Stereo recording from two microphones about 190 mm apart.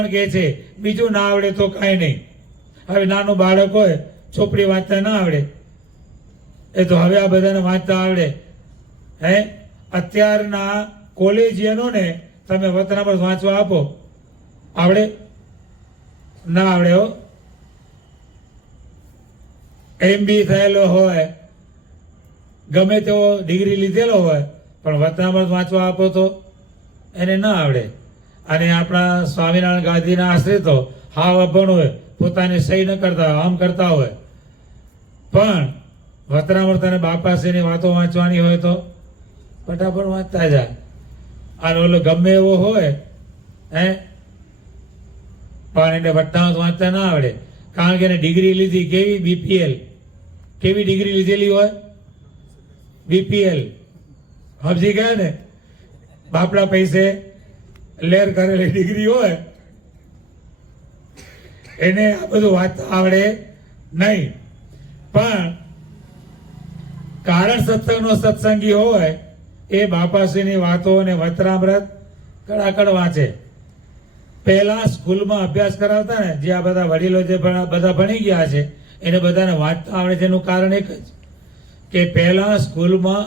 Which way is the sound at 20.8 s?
50° right (ahead or behind).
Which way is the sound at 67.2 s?
55° right (ahead or behind).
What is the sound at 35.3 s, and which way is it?
Speech, 55° right (ahead or behind).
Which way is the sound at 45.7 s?
55° right (ahead or behind).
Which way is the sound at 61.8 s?
55° right (ahead or behind).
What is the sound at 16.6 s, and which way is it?
Speech, 55° right (ahead or behind).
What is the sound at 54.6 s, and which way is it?
A man's voice, 55° right (ahead or behind).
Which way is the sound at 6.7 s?
55° right (ahead or behind).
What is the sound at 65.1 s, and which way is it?
A man's voice, 55° right (ahead or behind).